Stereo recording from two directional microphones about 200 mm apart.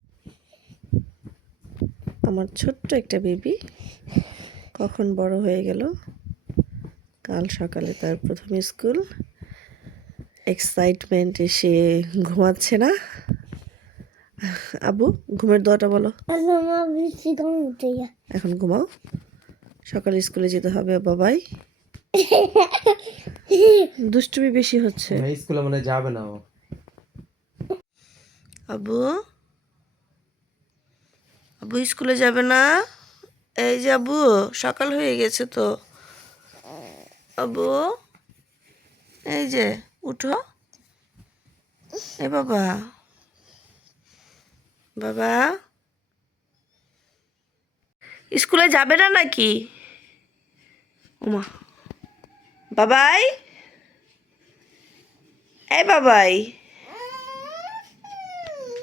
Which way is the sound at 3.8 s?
20° right (ahead or behind).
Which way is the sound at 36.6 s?
5° left (ahead or behind).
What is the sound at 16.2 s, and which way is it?
A child's voice, 15° right (ahead or behind).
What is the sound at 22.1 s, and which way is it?
Laughter, 25° right (ahead or behind).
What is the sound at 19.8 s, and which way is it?
Speech, 45° right (ahead or behind).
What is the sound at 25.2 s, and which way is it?
Laughter, 20° right (ahead or behind).